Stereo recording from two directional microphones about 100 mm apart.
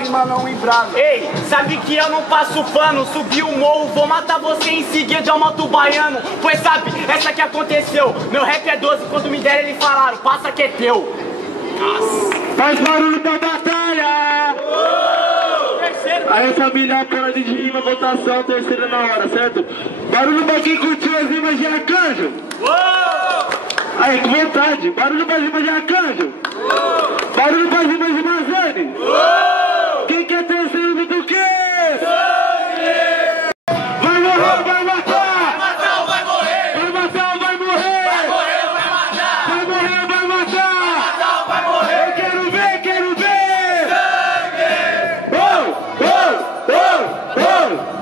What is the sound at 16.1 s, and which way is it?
A man's voice, 20° left (ahead or behind).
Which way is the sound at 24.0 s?
20° left (ahead or behind).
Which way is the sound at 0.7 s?
10° left (ahead or behind).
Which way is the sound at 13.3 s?
20° left (ahead or behind).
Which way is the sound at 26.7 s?
15° left (ahead or behind).